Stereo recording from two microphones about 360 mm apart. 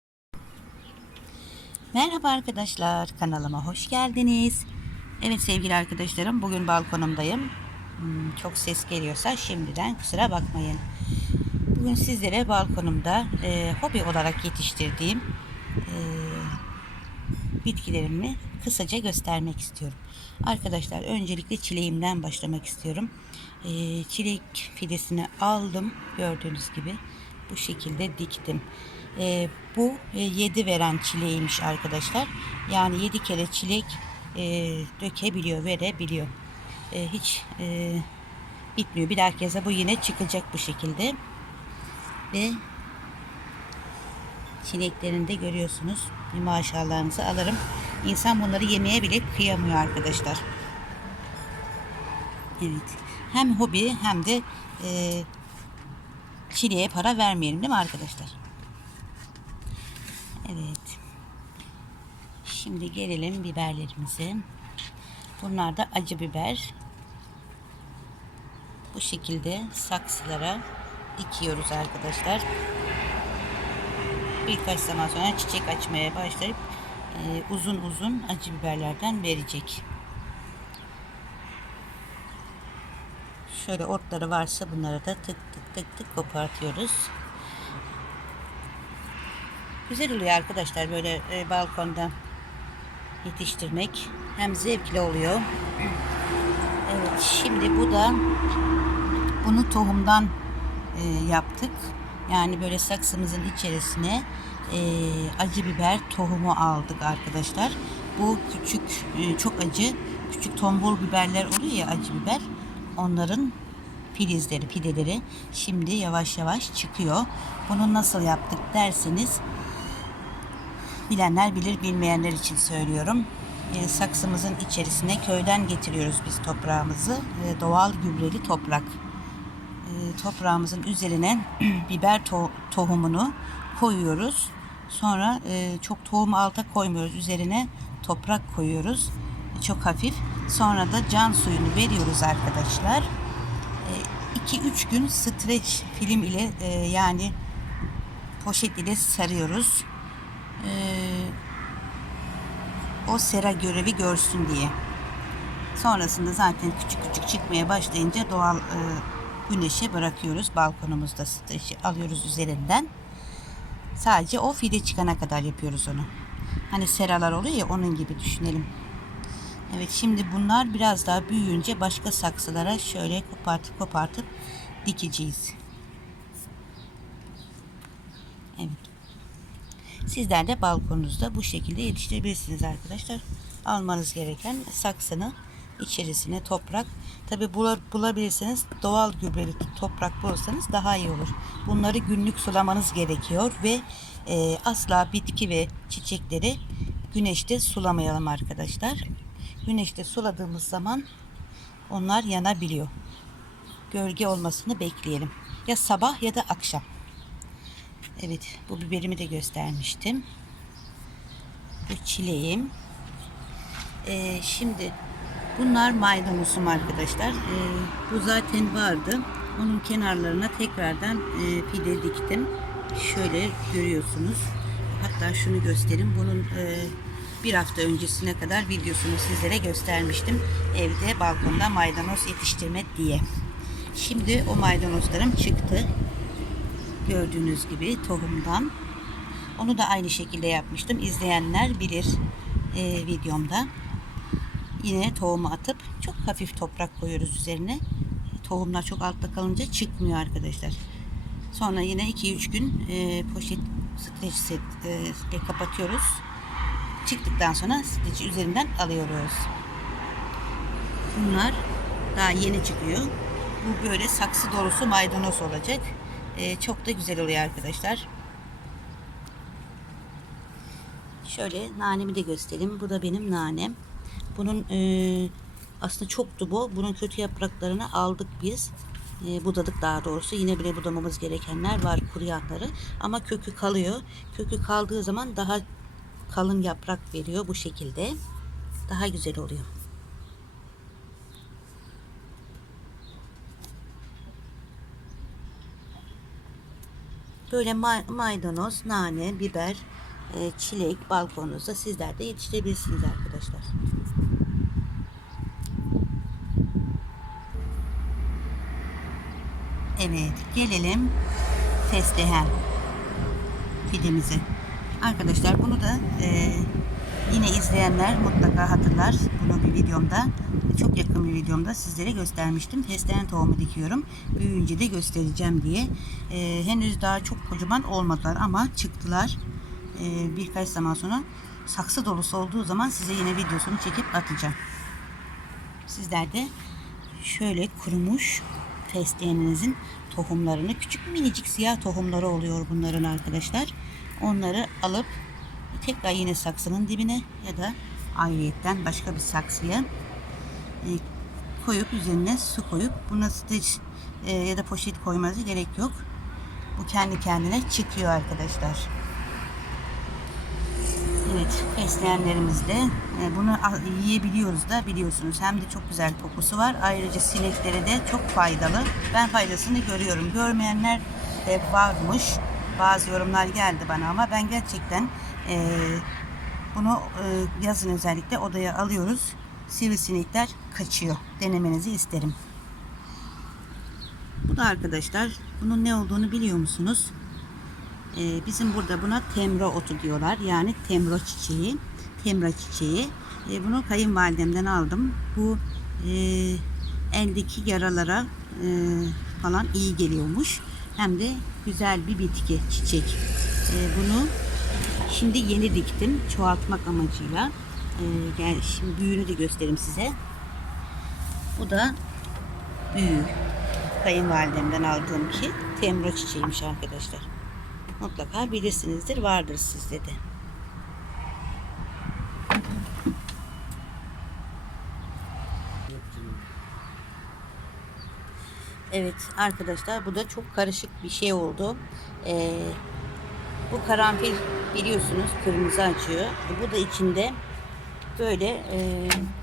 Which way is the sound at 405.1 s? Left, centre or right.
Centre.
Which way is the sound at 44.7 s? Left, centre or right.
Centre.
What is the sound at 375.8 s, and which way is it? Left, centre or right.
Speech, left.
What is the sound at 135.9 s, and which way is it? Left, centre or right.
Speech, centre.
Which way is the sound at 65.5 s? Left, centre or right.
Centre.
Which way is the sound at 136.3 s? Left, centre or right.
Centre.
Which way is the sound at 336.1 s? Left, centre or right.
Centre.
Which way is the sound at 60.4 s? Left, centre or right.
Centre.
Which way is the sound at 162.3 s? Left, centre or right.
Centre.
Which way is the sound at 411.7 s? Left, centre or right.
Centre.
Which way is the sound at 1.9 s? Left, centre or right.
Centre.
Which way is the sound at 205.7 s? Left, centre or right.
Centre.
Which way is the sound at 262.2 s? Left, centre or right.
Centre.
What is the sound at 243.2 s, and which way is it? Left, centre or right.
Speech, centre.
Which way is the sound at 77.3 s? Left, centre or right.
Centre.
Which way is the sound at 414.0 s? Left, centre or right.
Centre.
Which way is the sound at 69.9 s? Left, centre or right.
Centre.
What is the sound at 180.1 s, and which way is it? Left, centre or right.
Speech, centre.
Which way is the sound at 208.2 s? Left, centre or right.
Centre.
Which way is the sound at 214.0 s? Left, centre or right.
Centre.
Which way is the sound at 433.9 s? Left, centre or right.
Centre.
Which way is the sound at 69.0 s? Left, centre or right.
Centre.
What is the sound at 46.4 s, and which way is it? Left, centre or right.
Speech, centre.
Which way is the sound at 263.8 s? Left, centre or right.
Centre.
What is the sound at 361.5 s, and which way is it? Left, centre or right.
A woman's voice, centre.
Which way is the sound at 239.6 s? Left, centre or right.
Centre.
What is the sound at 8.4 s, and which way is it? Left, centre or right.
Speech, centre.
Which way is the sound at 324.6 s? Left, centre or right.
Centre.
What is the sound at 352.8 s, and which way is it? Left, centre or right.
A woman's voice, centre.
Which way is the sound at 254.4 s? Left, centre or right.
Centre.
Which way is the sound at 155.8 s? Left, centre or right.
Centre.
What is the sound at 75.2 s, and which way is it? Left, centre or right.
Speech, centre.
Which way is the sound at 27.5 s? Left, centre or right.
Centre.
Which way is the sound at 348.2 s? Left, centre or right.
Centre.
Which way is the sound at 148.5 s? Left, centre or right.
Centre.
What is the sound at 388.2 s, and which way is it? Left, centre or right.
Speech, centre.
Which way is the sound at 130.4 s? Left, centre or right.
Centre.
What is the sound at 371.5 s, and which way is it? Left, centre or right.
Speech, centre.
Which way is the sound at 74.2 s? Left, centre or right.
Centre.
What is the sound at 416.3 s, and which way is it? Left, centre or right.
Speech, centre.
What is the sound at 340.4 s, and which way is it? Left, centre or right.
Speech, centre.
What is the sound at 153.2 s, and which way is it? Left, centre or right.
Speech, centre.